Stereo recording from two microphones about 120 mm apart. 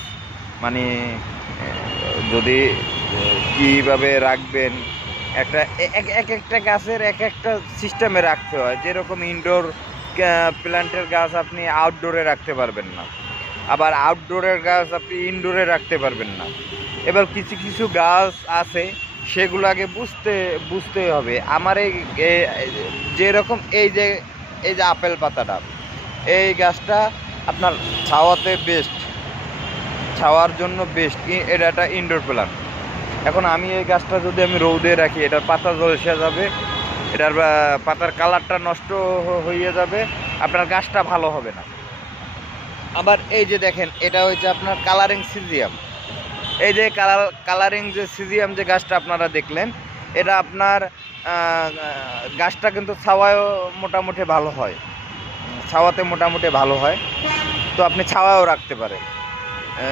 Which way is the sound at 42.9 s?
60° left (ahead or behind).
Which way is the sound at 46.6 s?
15° left (ahead or behind).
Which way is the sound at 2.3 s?
15° left (ahead or behind).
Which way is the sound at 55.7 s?
15° left (ahead or behind).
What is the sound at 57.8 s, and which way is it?
Speech, 20° left (ahead or behind).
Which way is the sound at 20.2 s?
10° left (ahead or behind).